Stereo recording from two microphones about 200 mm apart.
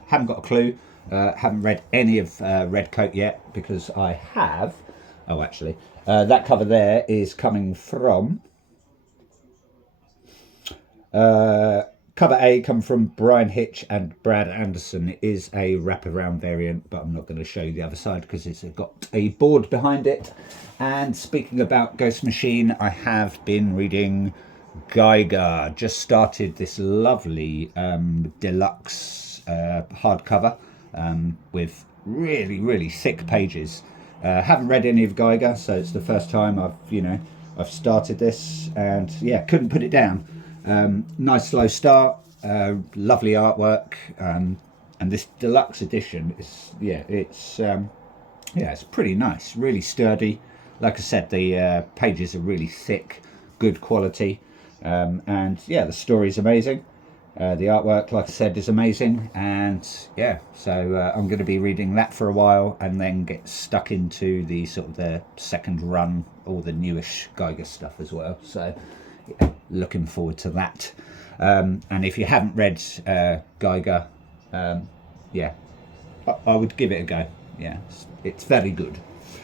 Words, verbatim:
Haven't got a clue. Uh, haven't read any of uh, Redcoat yet, because I have... Oh, actually, uh, that cover there is coming from... Uh, cover A come from Brian Hitch and Brad Anderson. It is a wraparound variant, but I'm not going to show you the other side because it's got a board behind it. And speaking about Ghost Machine, I have been reading Geiger. Just started this lovely um, deluxe uh, hardcover um, with really, really thick pages. Uh, haven't read any of Geiger, so it's the first time I've, you know, I've started this, and yeah, couldn't put it down. Um, nice slow start, uh, lovely artwork, um, and this deluxe edition is, yeah, it's um, yeah, it's pretty nice, really sturdy. Like I said, the uh, pages are really thick, good quality, um, and yeah, the story's amazing. Uh, the artwork, like I said, is amazing, and yeah, so uh, I'm going to be reading that for a while, and then get stuck into the sort of the second run, all the newish Geiger stuff as well. So yeah, looking forward to that. Um, and if you haven't read uh, Geiger, um, yeah, I, I would give it a go. Yeah, it's, it's very good.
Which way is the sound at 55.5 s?
45° left (ahead or behind).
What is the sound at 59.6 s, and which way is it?
Speech, 50° left (ahead or behind).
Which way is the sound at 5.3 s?
50° left (ahead or behind).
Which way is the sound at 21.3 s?
50° left (ahead or behind).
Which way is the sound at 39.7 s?
50° left (ahead or behind).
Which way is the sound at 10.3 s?
45° left (ahead or behind).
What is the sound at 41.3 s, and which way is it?
Speech, 50° left (ahead or behind).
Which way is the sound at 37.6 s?
40° left (ahead or behind).